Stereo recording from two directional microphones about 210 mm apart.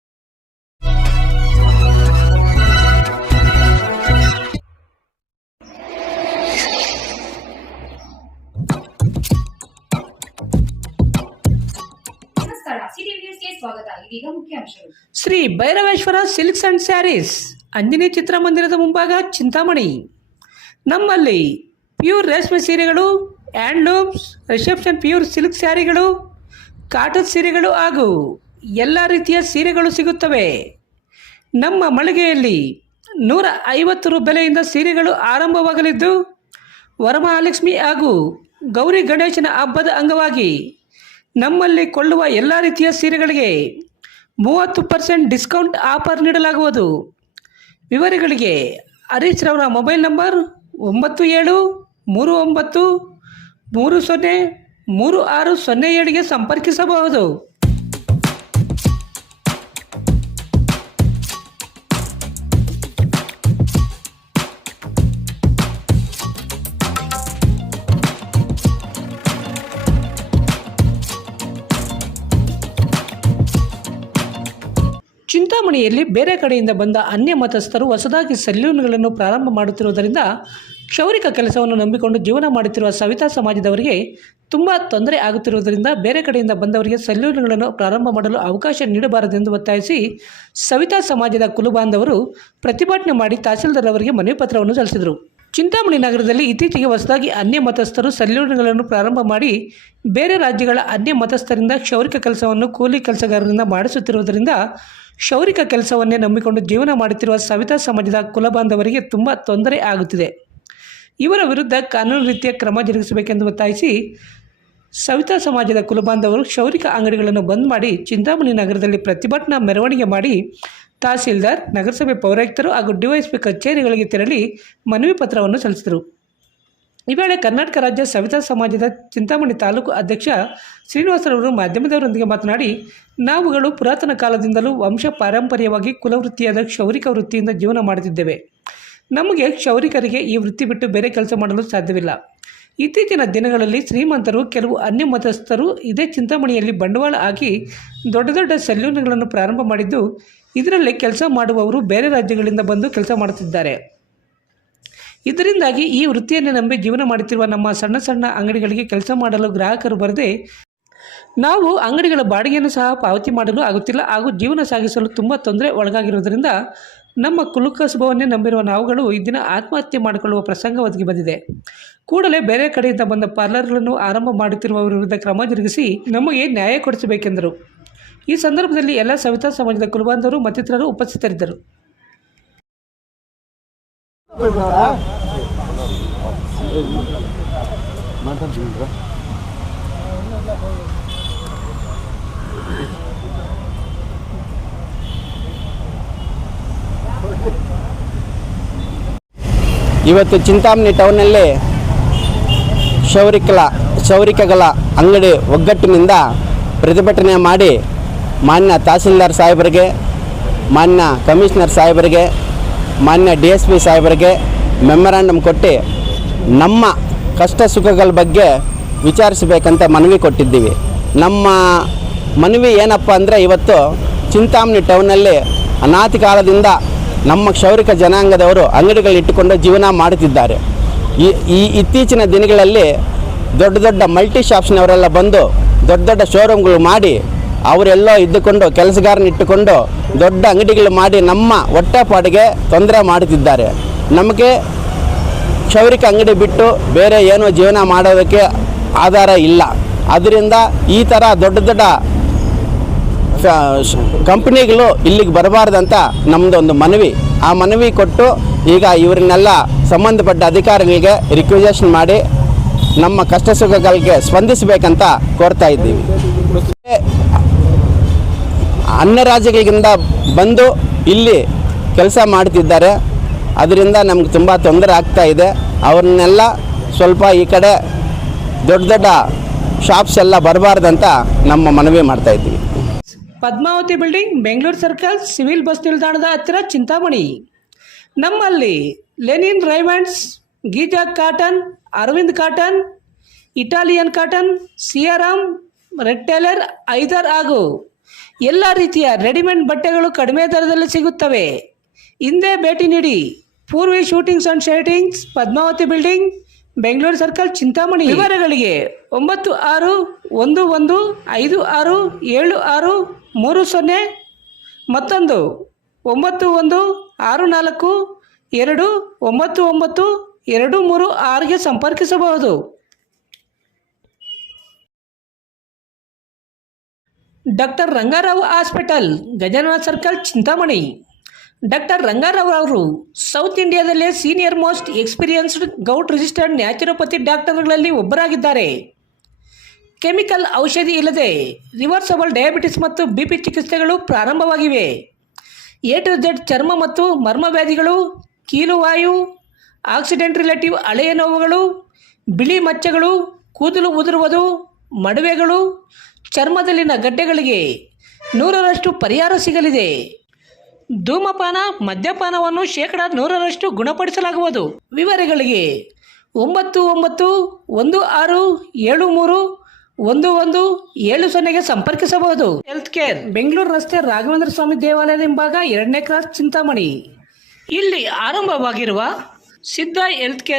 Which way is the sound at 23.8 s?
45° right (ahead or behind).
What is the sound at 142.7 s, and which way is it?
A woman's voice, 40° right (ahead or behind).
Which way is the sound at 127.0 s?
40° right (ahead or behind).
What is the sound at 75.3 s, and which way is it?
A woman's voice, 40° right (ahead or behind).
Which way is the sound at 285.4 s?
40° right (ahead or behind).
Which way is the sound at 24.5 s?
50° right (ahead or behind).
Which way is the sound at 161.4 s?
40° right (ahead or behind).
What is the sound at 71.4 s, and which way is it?
Music, centre (ahead or behind).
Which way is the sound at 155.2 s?
40° right (ahead or behind).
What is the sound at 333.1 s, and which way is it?
A woman's voice, 45° right (ahead or behind).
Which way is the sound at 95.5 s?
40° right (ahead or behind).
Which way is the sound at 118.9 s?
40° right (ahead or behind).